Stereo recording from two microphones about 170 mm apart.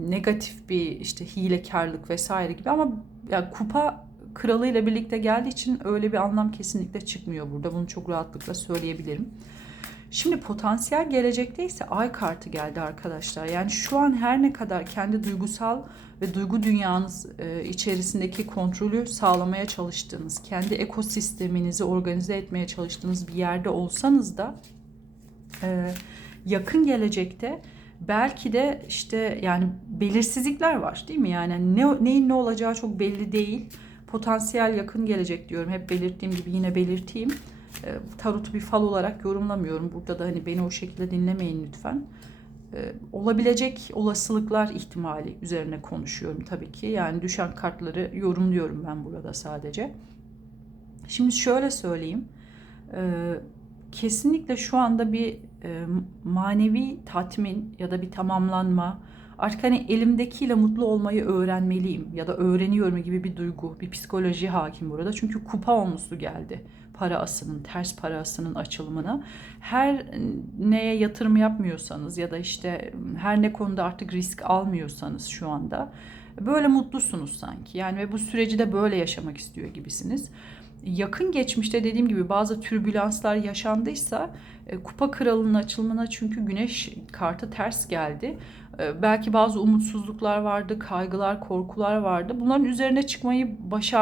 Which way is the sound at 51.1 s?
20° right (ahead or behind).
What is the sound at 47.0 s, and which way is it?
Speech, 20° right (ahead or behind).